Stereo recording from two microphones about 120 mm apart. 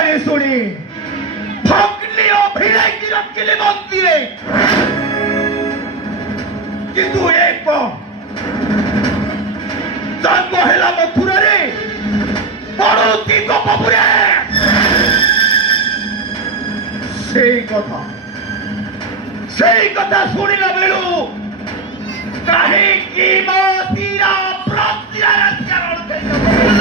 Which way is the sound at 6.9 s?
40° left (ahead or behind).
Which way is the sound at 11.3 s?
45° left (ahead or behind).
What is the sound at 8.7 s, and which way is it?
Music, 40° left (ahead or behind).